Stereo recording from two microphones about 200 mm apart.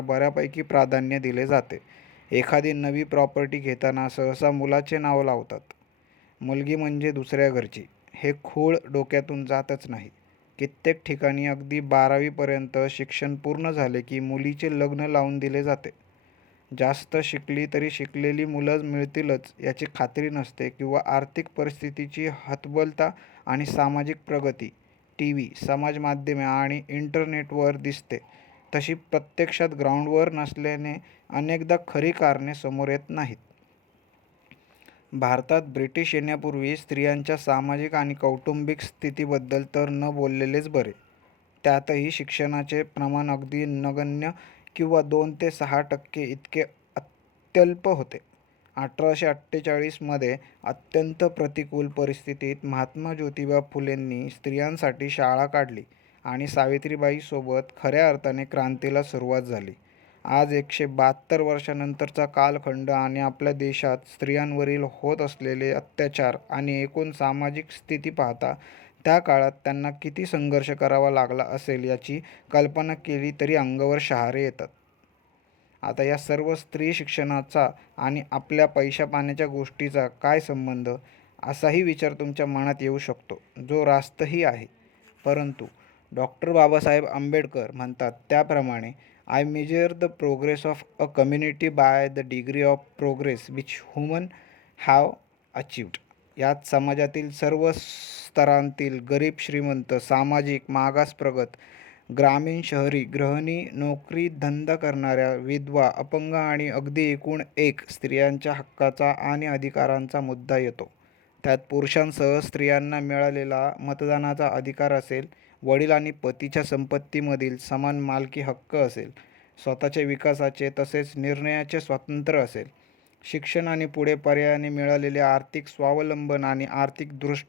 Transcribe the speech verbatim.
बऱ्यापैकी प्राधान्य दिले जाते. एखादी नवी प्रॉपर्टी घेताना सहसा मुलाचे नाव लावतात. मुलगी म्हणजे दुसऱ्या घरची हे खूळ डोक्यातून जातच नाही. कित्येक ठिकाणी अगदी बारावीपर्यंत शिक्षण पूर्ण झाले की मुलीचे लग्न लावून दिले जाते. जास्त शिकली तरी शिकलेली मुलं मिळतीलच याची खात्री नसते किंवा आर्थिक परिस्थितीची हतबलता आणि सामाजिक प्रगती टी व्ही, समाज माध्यमे आणि इंटरनेटवर दिसते तशी प्रत्यक्षात ग्राउंडवर नसल्याने अनेकदा खरी कारणे समोर येत नाहीत. भारतात ब्रिटिश येण्यापूर्वी स्त्रियांच्या सामाजिक आणि कौटुंबिक स्थितीबद्दल तर न बोललेलेच बरे. त्यातही शिक्षणाचे प्रमाण अगदी नगण्य किंवा दोन ते सहा टक्के इतके अत्यल्प होते. अठराशे अठ्ठेचाळीसमध्ये अत्यंत प्रतिकूल परिस्थितीत महात्मा ज्योतिबा फुलेंनी स्त्रियांसाठी शाळा काढली आणि सावित्रीबाईंसोबत खऱ्या अर्थाने क्रांतीला सुरुवात झाली. आज एकशे बहात्तर वर्षानंतरचा कालखंड आणि आपल्या देशात स्त्रियांवरील होत असलेले अत्याचार आणि एकूण सामाजिक स्थिती पाहता त्या काळात त्यांना किती संघर्ष करावा लागला असेल याची कल्पना केली तरी अंगावर शहारे येतात. आता या सर्व स्त्री शिक्षणाचा आणि आपल्या पैशा पाण्याच्या गोष्टीचा काय संबंध असाही विचार तुमच्या मनात येऊ शकतो, जो रास्तही आहे. परंतु डॉक्टर बाबासाहेब आंबेडकर म्हणतात त्याप्रमाणे I measure the progress of a community by the degree of progress which human have achieved. यात समाजातील सर्व स्तरांतील गरीब श्रीमंत, सामाजिक मागास प्रगत, ग्रामीण शहरी, गृहिणी, नोकरी धंदा करणाऱ्या, विधवा, अपंग आणि अगदी एकूण एक स्त्रियांच्या हक्काचा आणि अधिकारांचा मुद्दा येतो. त्यात पुरुषांसह स्त्रियांना मिळालेला मतदानाचा अधिकार असेल, वडील आणि पतीच्या संपत्तीमधील समान मालकी हक्क असेल, स्वतःच्या विकासाचे तसेच निर्णयाचे स्वातंत्र्य असेल, शिक्षण आणि पुढे पर्यायाने मिळालेले आर्थिक स्वावलंबन आणि आर्थिक दृष्टी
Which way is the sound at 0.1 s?
50° left (ahead or behind).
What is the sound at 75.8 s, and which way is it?
Speech, 60° left (ahead or behind).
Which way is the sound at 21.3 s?
50° left (ahead or behind).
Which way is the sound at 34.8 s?
55° left (ahead or behind).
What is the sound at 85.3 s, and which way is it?
Speech, 50° left (ahead or behind).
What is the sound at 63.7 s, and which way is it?
Speech, 55° left (ahead or behind).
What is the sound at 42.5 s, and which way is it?
Speech, 55° left (ahead or behind).